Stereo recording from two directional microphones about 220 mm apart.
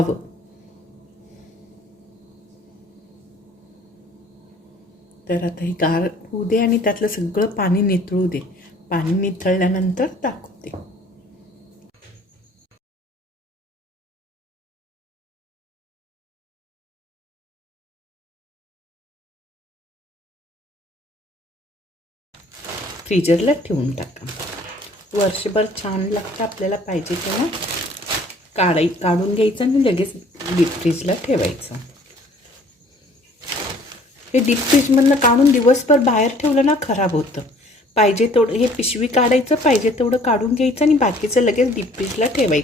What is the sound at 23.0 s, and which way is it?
Speech, 30° left (ahead or behind).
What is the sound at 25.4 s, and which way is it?
Speech, 25° left (ahead or behind).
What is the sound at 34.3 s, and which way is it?
Speech, 30° left (ahead or behind).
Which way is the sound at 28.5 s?
30° left (ahead or behind).